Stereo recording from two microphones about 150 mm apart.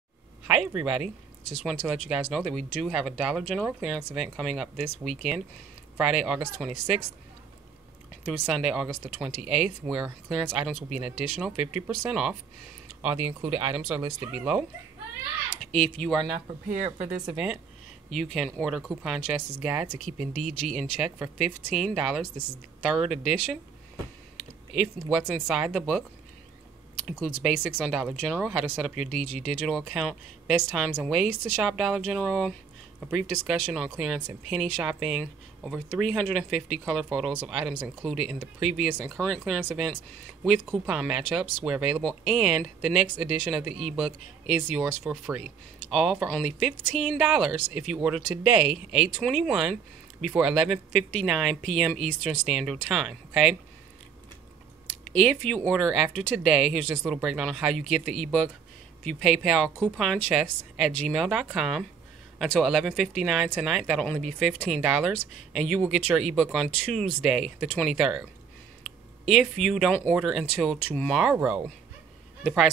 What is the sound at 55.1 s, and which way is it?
Speech, 5° left (ahead or behind).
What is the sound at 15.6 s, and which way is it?
Speech, 5° left (ahead or behind).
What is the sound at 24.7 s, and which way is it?
Speech, centre (ahead or behind).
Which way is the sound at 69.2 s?
Centre (ahead or behind).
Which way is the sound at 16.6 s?
55° right (ahead or behind).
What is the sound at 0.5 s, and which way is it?
Speech, 5° right (ahead or behind).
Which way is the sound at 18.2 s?
Centre (ahead or behind).